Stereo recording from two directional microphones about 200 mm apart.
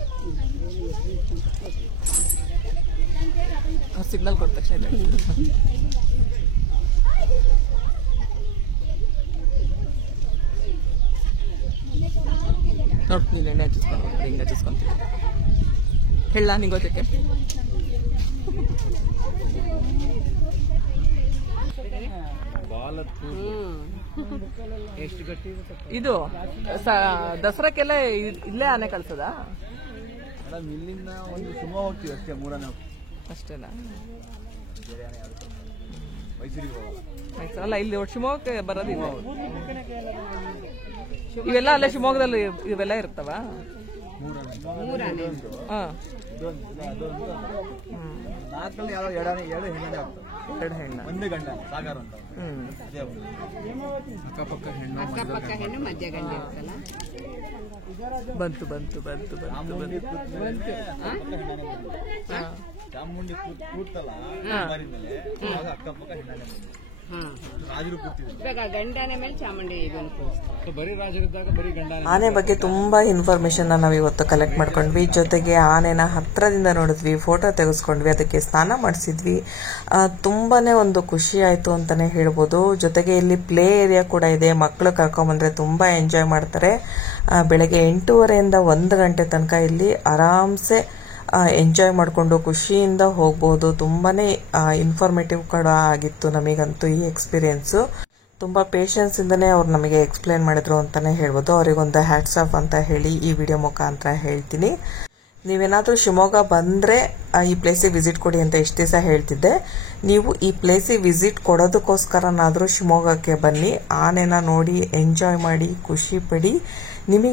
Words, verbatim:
signal ಕೊಟ್ಟ ತಕ್ಷಣ ನೋಡ್ ನೀನು ಎಣ್ಣೆ ಹಚ್ಚಿಸ್ಕೊಂಡು ಹಿಂಗೆ ಹಚ್ಚಿಸ್ಕೊಂತೀವಿ ಹೇಳ ನಿಂಗೆ ಗೊತ್ತಕ್ಕೆ ಇದು ದಸರಾಕ್ಕೆಲ್ಲ ಇಲ್ಲೇ ಆನೆ ಕಳ್ಸದ ಇಲ್ಲಿಂದ ಒಂದು ಸುಮ್ಮ ಹೋಗ್ತೀವಿ ಅಷ್ಟೇ ಮೂರನೇ ಅಷ್ಟೇನಾ ಮೈಸೂರಿಗೆ ಮೈಸೂರು ಅಲ್ಲ ಇಲ್ಲಿ ಶಿವಮೊಗ್ಗಕ್ಕೆ ಬರೋದಿಲ್ಲ ಇವೆಲ್ಲ ಅಲ್ಲೇ ಶಿವಮೊಗ್ಗದಲ್ಲಿ ಇವೆಲ್ಲ ಇರ್ತಾವ ಎರಡು ಹೆಣ್ಣು ಒಂದೇ ಗಂಡ ಸಾಗರ ಅಂತ ಅಕ್ಕಪಕ್ಕ ಹೆಣ್ಣು ಅಕ್ಕಪಕ್ಕ ಹೆಣ್ಣು ಮಧ್ಯ ಗಂಡ ಇರ್ತಲ್ಲ ಬಂತು ಬಂತು ಬಂತು ಬಂತು ಬಂತು ಚಾಮುಂಡಿ ಕೂರ್ತಲ್ಲ ಮೇಲೆ ಅಕ್ಕಪಕ್ಕ ಹೆಣ್ಣಾನೆ ರಾಜರು ಕೂತಿದ್ರು ಗಂಡಾನೆ ಮೇಲೆ ಚಾಮುಂಡಿ ಬರೀ ರಾಜರಿದ್ದಾಗ ಬರೀ ಗಂಡ ಆನೆ ಬಗ್ಗೆ ತುಂಬಾ ಇನ್ಫಾರ್ಮೇಶನ್ ನಾವು ಇವತ್ತು ಕಲೆಕ್ಟ್ ಮಾಡ್ಕೊಂಡ್ವಿ ಜೊತೆಗೆ ಆನೆನ ಹತ್ರದಿಂದ ನೋಡಿದ್ವಿ ಫೋಟೋ ತೆಗೆಸ್ಕೊಂಡ್ವಿ ಅದಕ್ಕೆ ಸ್ನಾನ ಮಾಡಿಸಿದ್ವಿ ತುಂಬಾನೇ ಒಂದು ಖುಷಿ ಆಯ್ತು ಅಂತಾನೆ ಹೇಳ್ಬೋದು ಜೊತೆಗೆ ಇಲ್ಲಿ ಪ್ಲೇ ಏರಿಯಾ ಕೂಡ ಇದೆ ಮಕ್ಕಳು ಕರ್ಕೊಂಡ್ಬಂದ್ರೆ ತುಂಬಾ ಎಂಜಾಯ್ ಮಾಡ್ತಾರೆ ಬೆಳಗ್ಗೆ ಎಂಟೂವರೆಯಿಂದ ಒಂದು ಗಂಟೆ ತನಕ ಇಲ್ಲಿ ಆರಾಮ್ಸೆ ಎಂಜಾಯ್ ಮಾಡಿಕೊಂಡು ಖುಷಿಯಿಂದ ಹೋಗ್ಬೋದು ತುಂಬಾನೇ ಇನ್ಫಾರ್ಮೇಟಿವ್ ಕೂಡ ಆಗಿತ್ತು ನಮಗಂತೂ ಈ ಎಕ್ಸ್ಪೀರಿಯನ್ಸು ತುಂಬಾ ಪೇಷನ್ಸ್ ಇಂದನೇ ಅವ್ರು ನಮಗೆ ಎಕ್ಸ್ಪ್ಲೇನ್ ಮಾಡಿದ್ರು ಅಂತಾನೆ ಹೇಳ್ಬೋದು ಅವರಿಗೊಂದು ಹ್ಯಾಟ್ಸ್ ಆಫ್ ಅಂತ ಹೇಳಿ ಈ ವಿಡಿಯೋ ಮುಖಾಂತರ ಹೇಳ್ತೀನಿ ನೀವೇನಾದ್ರೂ ಶಿವಮೊಗ್ಗ ಬಂದ್ರೆ ಈ ಪ್ಲೇಸಿಗೆ ವಿಸಿಟ್ ಕೊಡಿ ಅಂತ ಎಷ್ಟು ದಿವಸ ಹೇಳ್ತಿದ್ದೆ ನೀವು ಈ ಪ್ಲೇಸಿಗೆ ವಿಸಿಟ್ ಕೊಡೋದಕ್ಕೋಸ್ಕರನಾದ್ರೂ ಶಿವಮೊಗ್ಗಕ್ಕೆ ಬನ್ನಿ ಆನೆನ ನೋಡಿ ಎಂಜಾಯ್ ಮಾಡಿ ಖುಷಿ ಪಡಿ ನಿಮಗೆ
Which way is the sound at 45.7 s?
5° left (ahead or behind).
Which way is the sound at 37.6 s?
Centre (ahead or behind).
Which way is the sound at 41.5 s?
5° left (ahead or behind).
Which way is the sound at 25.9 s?
15° right (ahead or behind).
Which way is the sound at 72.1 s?
15° left (ahead or behind).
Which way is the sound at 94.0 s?
20° left (ahead or behind).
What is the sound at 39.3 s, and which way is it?
Speech, 35° right (ahead or behind).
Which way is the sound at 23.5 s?
25° left (ahead or behind).